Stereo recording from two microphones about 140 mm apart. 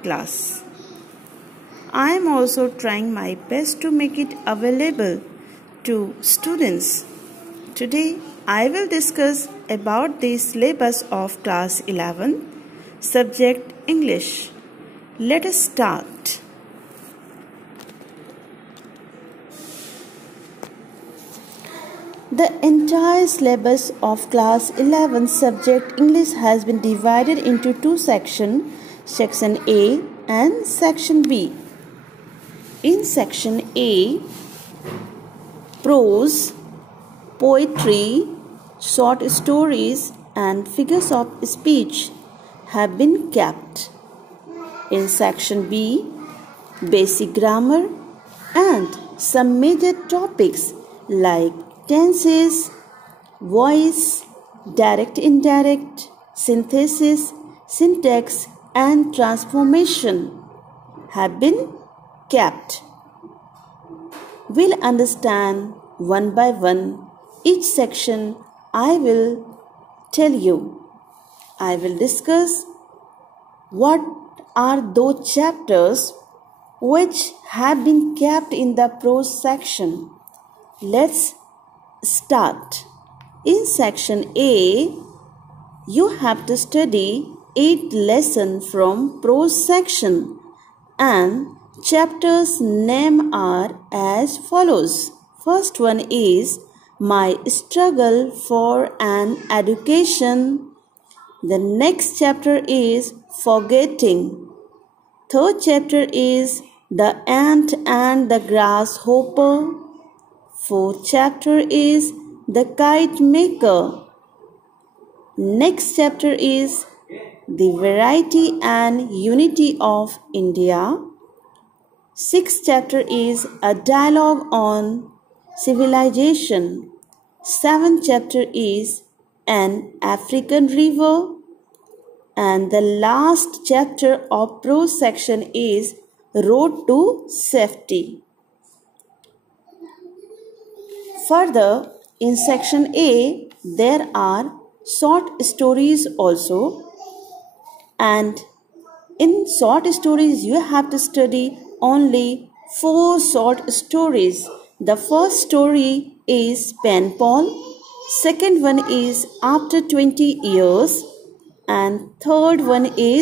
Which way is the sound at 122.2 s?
15° right (ahead or behind).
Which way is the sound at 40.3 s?
15° right (ahead or behind).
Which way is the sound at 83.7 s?
50° right (ahead or behind).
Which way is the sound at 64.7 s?
10° right (ahead or behind).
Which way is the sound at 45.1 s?
10° right (ahead or behind).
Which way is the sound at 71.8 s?
10° right (ahead or behind).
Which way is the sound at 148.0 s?
10° right (ahead or behind).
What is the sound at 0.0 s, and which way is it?
A woman's voice, 15° right (ahead or behind).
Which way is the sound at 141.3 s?
15° right (ahead or behind).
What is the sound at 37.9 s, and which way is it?
A woman's voice, 40° right (ahead or behind).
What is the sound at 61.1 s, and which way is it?
A woman's voice, 35° right (ahead or behind).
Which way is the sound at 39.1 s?
25° right (ahead or behind).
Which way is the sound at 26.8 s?
20° right (ahead or behind).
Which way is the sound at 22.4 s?
15° right (ahead or behind).